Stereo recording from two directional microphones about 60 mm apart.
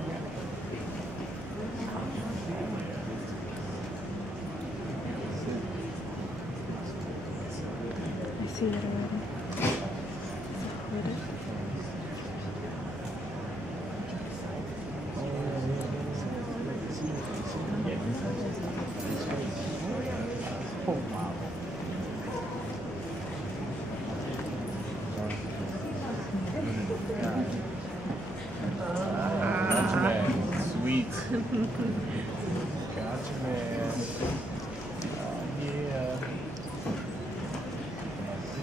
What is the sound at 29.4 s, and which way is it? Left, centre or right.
Sheep, right.